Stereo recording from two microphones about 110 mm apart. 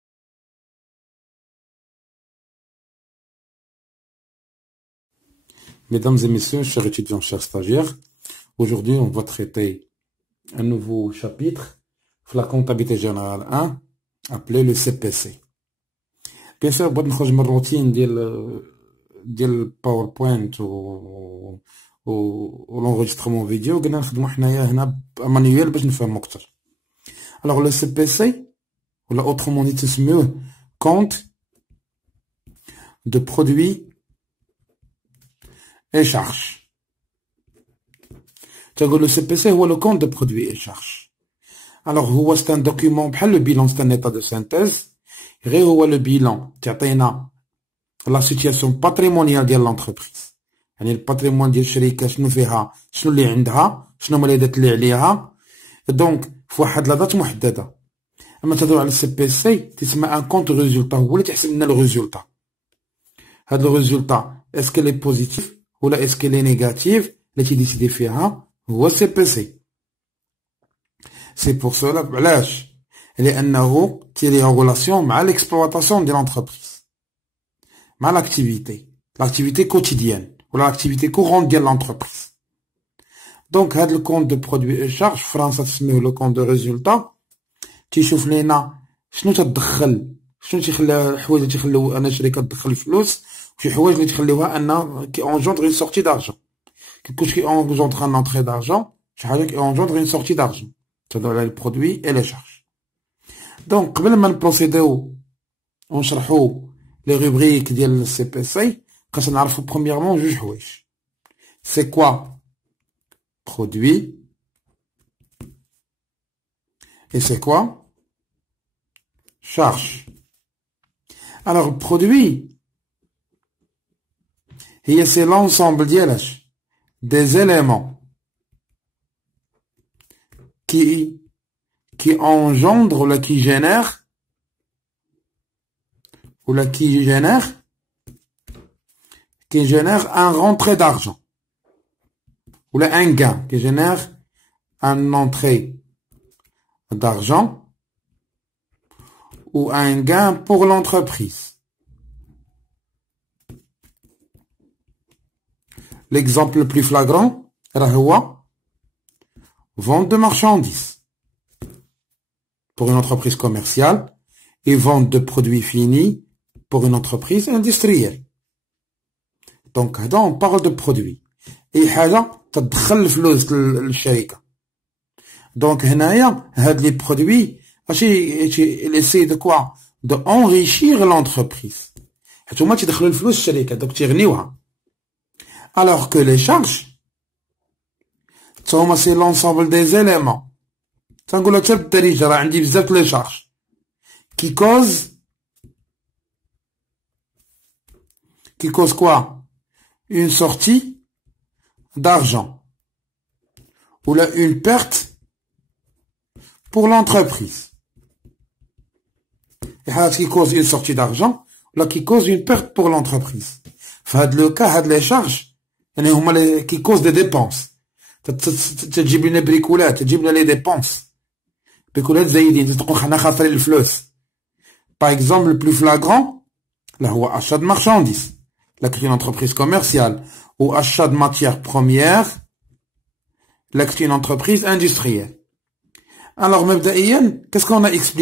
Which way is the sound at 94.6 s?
Centre (ahead or behind).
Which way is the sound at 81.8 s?
25° right (ahead or behind).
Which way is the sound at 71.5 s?
20° right (ahead or behind).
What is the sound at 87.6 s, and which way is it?
Speech, 25° right (ahead or behind).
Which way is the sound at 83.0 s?
30° right (ahead or behind).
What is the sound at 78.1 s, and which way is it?
Speech, 15° right (ahead or behind).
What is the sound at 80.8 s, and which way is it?
Speech, 5° right (ahead or behind).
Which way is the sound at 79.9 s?
15° right (ahead or behind).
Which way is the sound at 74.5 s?
20° right (ahead or behind).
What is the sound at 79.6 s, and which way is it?
Speech, centre (ahead or behind).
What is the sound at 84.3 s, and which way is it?
Speech, 15° right (ahead or behind).